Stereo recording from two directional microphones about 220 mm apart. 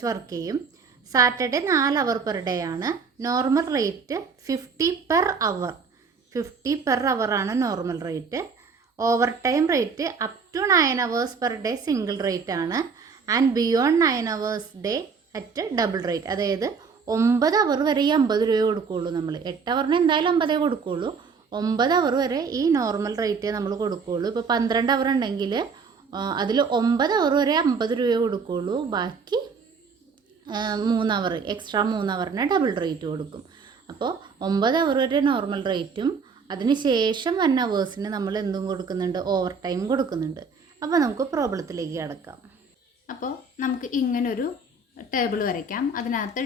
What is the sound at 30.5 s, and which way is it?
A woman's voice, 20° right (ahead or behind).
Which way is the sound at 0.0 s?
15° right (ahead or behind).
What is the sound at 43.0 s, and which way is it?
Speech, 35° left (ahead or behind).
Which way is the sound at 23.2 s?
15° right (ahead or behind).